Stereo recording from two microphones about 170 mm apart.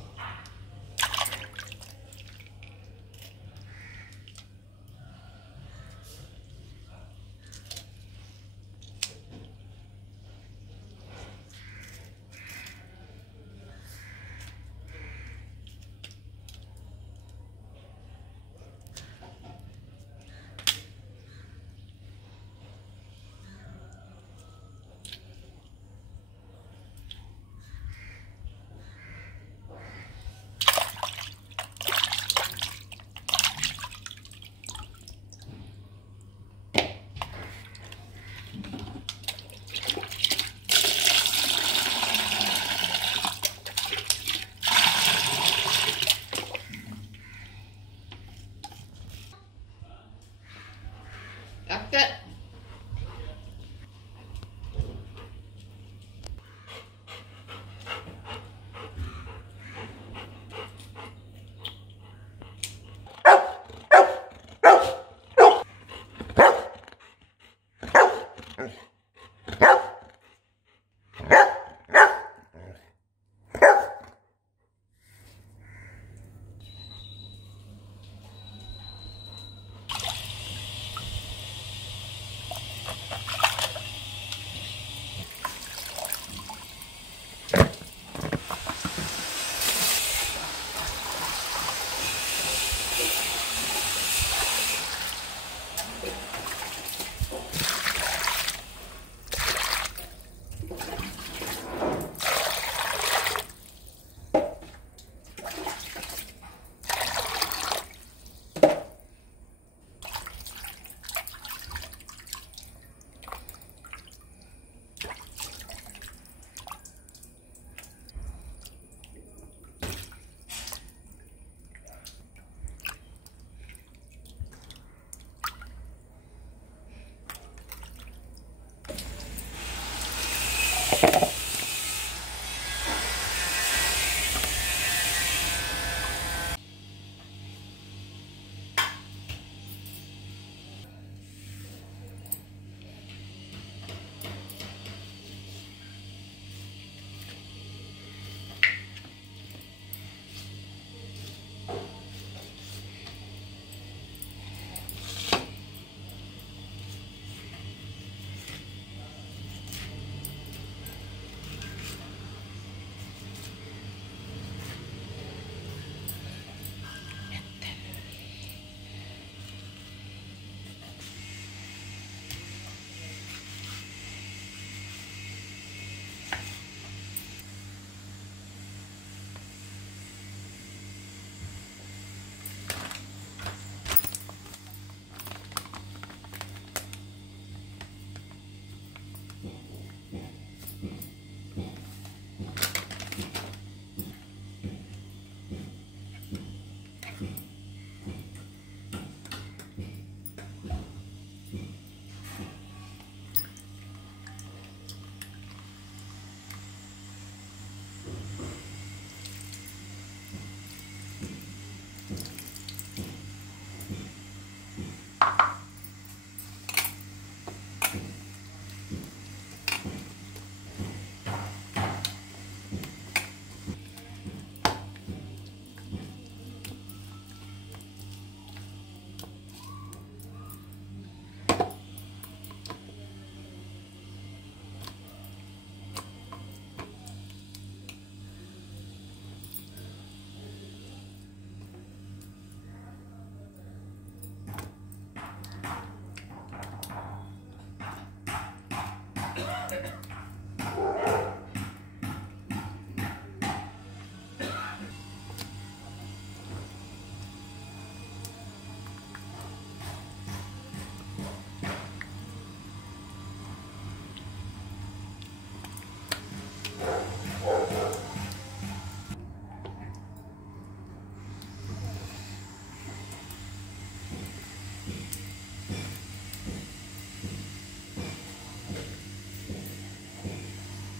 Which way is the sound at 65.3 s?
30° right (ahead or behind).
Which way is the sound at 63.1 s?
25° right (ahead or behind).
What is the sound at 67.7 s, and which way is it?
Dog, 15° right (ahead or behind).